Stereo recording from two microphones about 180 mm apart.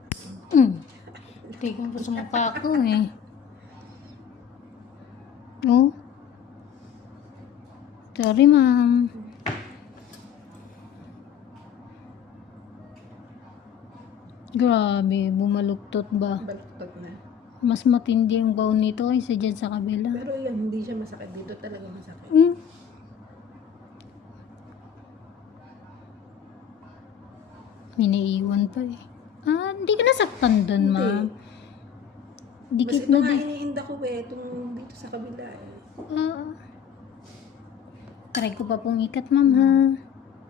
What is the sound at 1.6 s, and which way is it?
A woman's voice, 40° left (ahead or behind).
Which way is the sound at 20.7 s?
15° right (ahead or behind).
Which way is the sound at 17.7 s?
85° left.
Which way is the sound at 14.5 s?
90° left.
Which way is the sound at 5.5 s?
65° left (ahead or behind).